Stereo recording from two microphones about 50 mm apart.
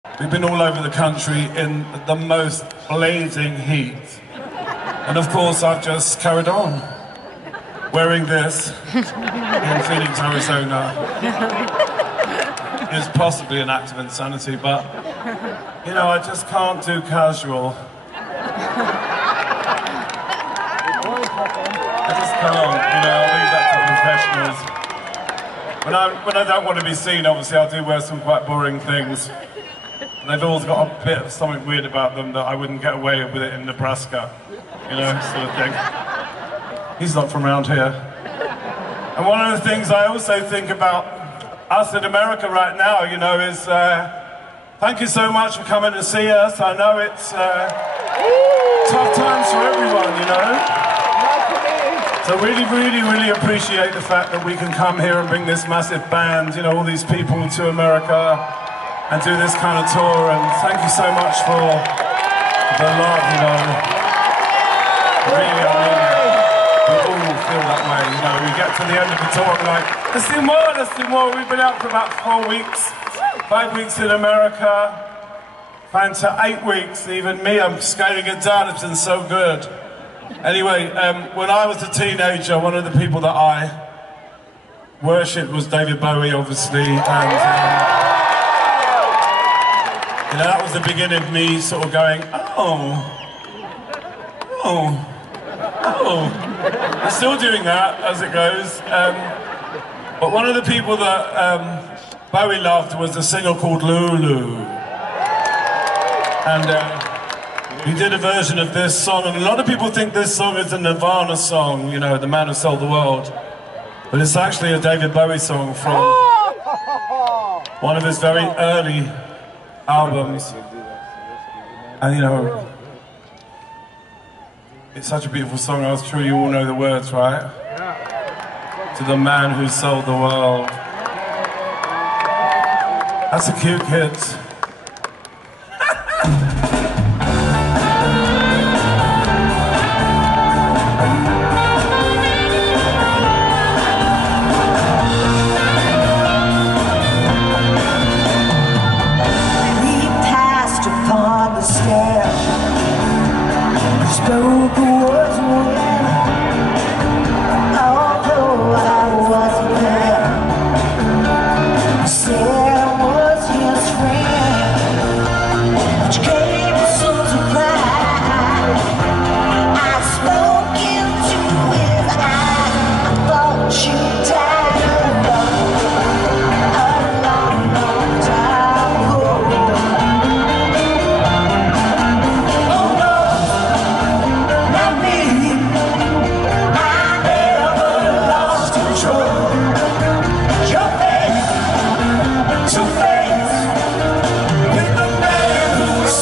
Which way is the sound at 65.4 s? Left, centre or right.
Left.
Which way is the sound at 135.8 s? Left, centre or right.
Centre.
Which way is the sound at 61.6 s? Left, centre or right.
Right.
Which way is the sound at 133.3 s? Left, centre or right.
Centre.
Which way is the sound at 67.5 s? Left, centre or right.
Left.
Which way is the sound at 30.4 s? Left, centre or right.
Centre.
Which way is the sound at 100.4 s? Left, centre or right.
Centre.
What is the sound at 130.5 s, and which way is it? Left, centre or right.
Mantra, left.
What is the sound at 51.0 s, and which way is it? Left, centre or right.
Applause, left.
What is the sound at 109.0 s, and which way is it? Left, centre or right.
A man's voice, centre.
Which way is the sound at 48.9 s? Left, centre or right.
Centre.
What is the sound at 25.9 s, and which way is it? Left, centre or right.
A man's voice, centre.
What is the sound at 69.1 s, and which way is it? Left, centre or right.
A man's voice, left.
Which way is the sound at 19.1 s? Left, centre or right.
Centre.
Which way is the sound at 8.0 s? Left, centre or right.
Centre.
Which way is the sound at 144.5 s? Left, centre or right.
Centre.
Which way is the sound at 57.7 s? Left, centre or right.
Centre.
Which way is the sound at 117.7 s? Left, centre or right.
Centre.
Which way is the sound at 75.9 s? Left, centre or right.
Centre.